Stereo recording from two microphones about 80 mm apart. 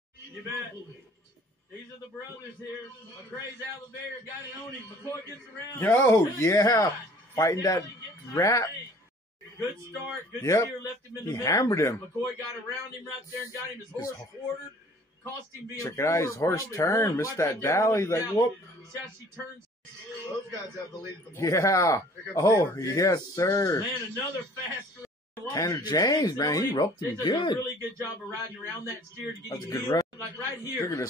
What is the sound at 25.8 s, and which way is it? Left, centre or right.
Speech, left.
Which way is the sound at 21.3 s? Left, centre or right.
Left.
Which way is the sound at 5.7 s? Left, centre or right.
Left.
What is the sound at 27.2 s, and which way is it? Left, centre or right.
Speech, left.